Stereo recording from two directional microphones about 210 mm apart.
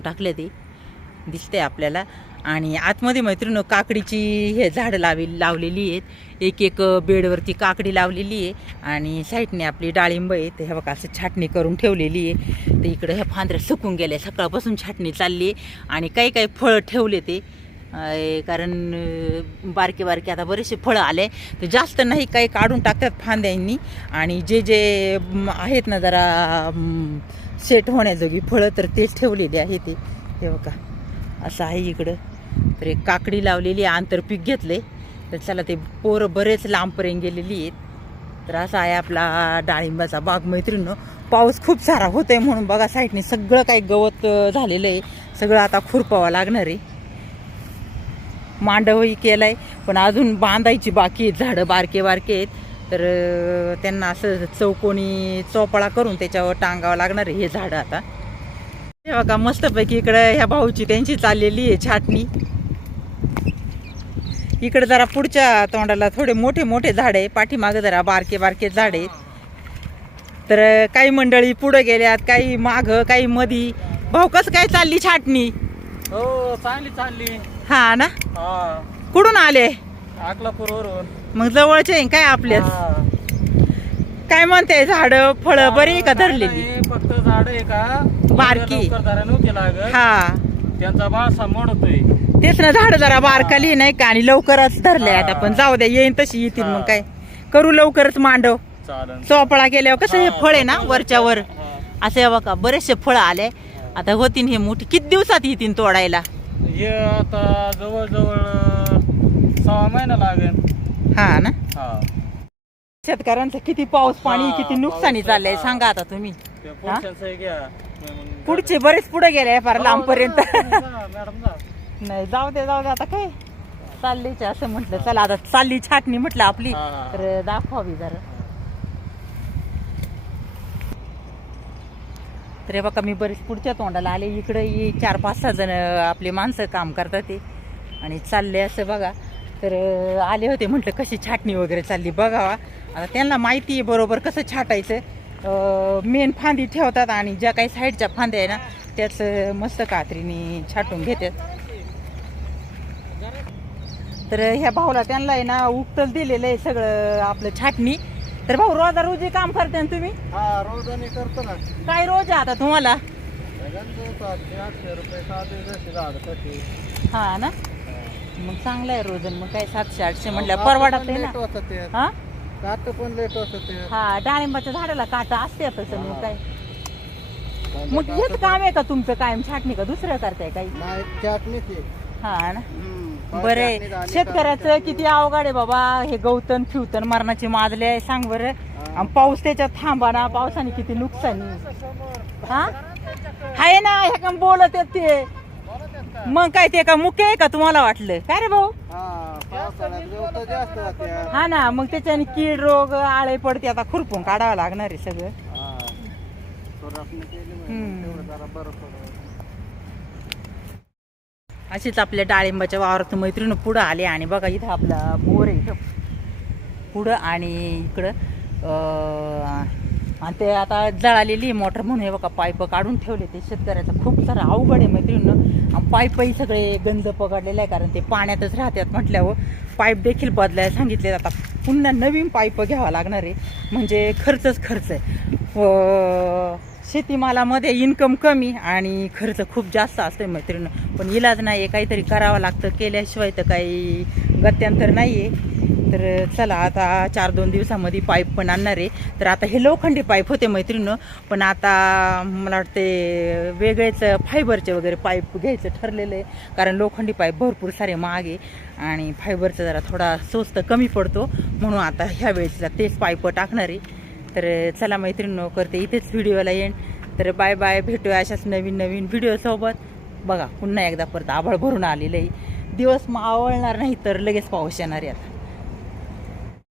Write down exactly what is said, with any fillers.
टाकले ते दिसते आपल्याला. आणि आतमध्ये मैत्रिणी काकडीची हे झाडं लावी लावलेली आहेत. एक एक बेडवरती काकडी लावलेली आहे आणि साईडने आपली डाळिंब आहे. तर हे बघा असं छाटणी करून ठेवलेली आहे. तर इकडं ह्या फांद्र्या सुकून गेल्या, सकाळपासून छाटणी चालली आहे. आणि काही काही फळं ठेवले ते, कारण बारके बारके आता बरेचसे फळं आले तर जास्त नाही, काही काढून टाकतात फांद्यांनी. आणि जे जे आहेत ना जरा सेट होण्याजोगी फळं तर तेच ठेवलेले आहे ते. हे बघा असं आहे इकडं. तर एक काकडी लावलेली आहे, आंतरपीक घेतले. तर चला ते पोरं बरेच लांबपर्यंत गेलेली आहेत. तर असा आहे आपला डाळिंबाचा बाग मैत्रिणीनं. पाऊस खूप सारा होतोय म्हणून बघा साईडने सगळं काही गवत झालेलं आहे. सगळं आता खुरपावं लागणार आहे. मांडवही केलं आहे पण अजून बांधायची बाकी आहेत. झाडं बारके बारके आहेत तर त्यांना असं चौकोनी चोपळा करून त्याच्यावर टांगावं लागणार आहे हे झाडं. आता हे बघा मस्तपैकी इकडं ह्या भाऊची त्यांची चाललेली आहे छाटणी. इकडं जरा पुढच्या तोंडाला थोडे मोठे मोठे झाड आहे, पाठीमागं जरा बारके बारके झाड आहेत. तर काही मंडळी पुढं गेल्यात, काही मागं, काही मधी. भाऊ कसं काय चालली छाटणी? हो चांगली चालली. हा ना, कुठून आले? अकलापूरवरून. मग जवळचे आहे काय आपल्याच? काय म्हणते झाड फळं बरी का धरलेली? फक्त झाड आहे का बारकी नव्हती लागत. हा त्यांचा बासा मोडतोय तेच ना, झाड जरा बारकाली नाही का आणि लवकरच धरले आता. पण जाऊ द्या, येईन तशी येतील. मग काय करू लवकरच मांडव. चोपळा केल्यावर कसं हे फळ आहे ना वरच्यावर असे बघा बरेचसे फळं आले. आता होतीन हे मोठी. किती दिवसात येतील तोडायला? हे आता जवळजवळ सहा महिना लागेल. हा ना. शेतकऱ्यांचं किती पाऊस पाणी किती नुकसानी चाललंय सांगा आता तुम्ही. पुढचे बरेच पुढे गेले फार लांबपर्यंत. नाही जाऊ दे जाऊ दे आता काय चाललीच असं म्हटलं. चला आता चालली छाटणी म्हटलं आपली तर दाखवावी जरा. तर हे बघा मी बरेच पुढच्या तोंडाला आले. इकडे चार पाच सहा जण आपले माणसं काम करतात ते आणि चालले असं बघा. तर आले होते म्हटलं कशी छाटणी वगैरे चालली बघावा. आता त्यांना माहिती आहे बरोबर कसं छाटायचं. मेन फांदी ठेवतात आणि ज्या काही साईडच्या फांद्या आहे ना त्याच मस्त कात्रीने छाटून घेतात. तर ह्या भाऊला त्यांना आहे ना उकतल दिलेलं आहे सगळं आपलं छाटणी. तर भाऊ रोजा रोजी काम करते ना तुम्ही? हा रोजाने करतो ना. काय रोज आता तुम्हाला? हा ना, मग चांगलं आहे रोजन. मग काय सातशे आठशे म्हटल्या परवडत आहे ना. हा काट पण लेट होत. हा डाळिंबाच्या झाडाला काटा असते तसं. मग काय मग हेच काम आहे का तुमचं कायम छाटणी का दुसरं करताय काही? हा ना, बरं आहे. शेतकऱ्याचं किती अवघड आहे बाबा. हे गवतन फिवतन मरणाची माजले आहे सांग बरं. आणि पाऊस त्याच्यात थांबा ना, पावसाने किती नुकसानी. हा आहे ना, हे काम बोलत आहेत ते. मग काय ते का मुख्य आहे का तुम्हाला वाटलं काय रे भाऊ? हा ना, मग त्याच्याने कीड रोग आळे पडते. आता खुरपून काढावं लागणार आहे सगळं. अशीच आपल्या डाळिंबाच्या वावरात मैत्रीण पुढं आले आणि बघा इथं आपला बोर आहे इथं पुढं आणि इकडं आणि ते आता जळालेली मोटर म्हणून हे बघा पाईप काढून ठेवले. ते शेतकऱ्याचं खूप सारं अवघड आहे मैत्रिणीनं. आणि पाईपही सगळे गंज पकडलेले आहे कारण ते पाण्यातच राहतात म्हटल्यावर पाईप देखील बदलायला सांगितले. आता पुन्हा नवीन पाईप घ्यावा लागणार आहे म्हणजे खर्चच खर्च आहे. शेतीमालामध्ये इन्कम कमी आणि खर्च खूप जास्त असतो मैत्रिणी. पण इलाज नाही आहे, काहीतरी करावं लागतं. केल्याशिवाय तर काही गत्यंतर नाही आहे. तर चला आता चार दोन दिवसामध्ये पाईप पण आणणार आहे. तर आता हे लोखंडी पाईप होते मैत्रिणीनं, पण आता मला वाटते वेगळेच फायबरचे वगैरे पाईप घ्यायचं ठरलेलं आहे. कारण लोखंडी पाईप भरपूर सारे महाग आहे आणि फायबरचा जरा थोडा स्वस्त कमी पडतो म्हणून आता ह्या वेळेसला तेच पाईप टाकणार आहे. तर चला मैत्रिणी करते इथेच व्हिडिओला येईन. तर बाय बाय, भेटूया अशाच नवीन नवीन व्हिडिओसोबत. बघा पुन्हा एकदा परत आभाळ भरून आलेलं आहे. दिवस मावळणार नाही तर लगेच पाऊस येणार आहे आता.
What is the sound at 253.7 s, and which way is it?
Speech, 5° right (ahead or behind).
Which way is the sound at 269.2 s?
10° left (ahead or behind).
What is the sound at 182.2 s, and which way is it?
A woman's voice, 10° right (ahead or behind).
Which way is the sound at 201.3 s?
10° right (ahead or behind).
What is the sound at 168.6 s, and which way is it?
Speech, 20° right (ahead or behind).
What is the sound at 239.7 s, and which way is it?
Speech, 10° right (ahead or behind).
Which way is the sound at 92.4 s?
5° left (ahead or behind).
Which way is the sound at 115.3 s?
10° right (ahead or behind).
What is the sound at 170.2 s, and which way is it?
Speech, centre (ahead or behind).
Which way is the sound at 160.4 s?
5° left (ahead or behind).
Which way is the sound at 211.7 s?
Centre (ahead or behind).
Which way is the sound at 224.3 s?
5° right (ahead or behind).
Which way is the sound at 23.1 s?
Centre (ahead or behind).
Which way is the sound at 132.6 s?
10° right (ahead or behind).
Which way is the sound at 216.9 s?
10° right (ahead or behind).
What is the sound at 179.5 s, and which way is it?
A woman's voice, 10° right (ahead or behind).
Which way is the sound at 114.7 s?
5° right (ahead or behind).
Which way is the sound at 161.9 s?
20° right (ahead or behind).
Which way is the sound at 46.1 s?
10° left (ahead or behind).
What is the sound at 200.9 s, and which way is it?
Speech, 15° left (ahead or behind).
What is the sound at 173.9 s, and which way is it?
A woman's voice, 15° right (ahead or behind).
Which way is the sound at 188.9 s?
5° right (ahead or behind).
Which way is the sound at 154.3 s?
15° right (ahead or behind).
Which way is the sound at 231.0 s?
Centre (ahead or behind).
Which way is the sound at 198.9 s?
10° left (ahead or behind).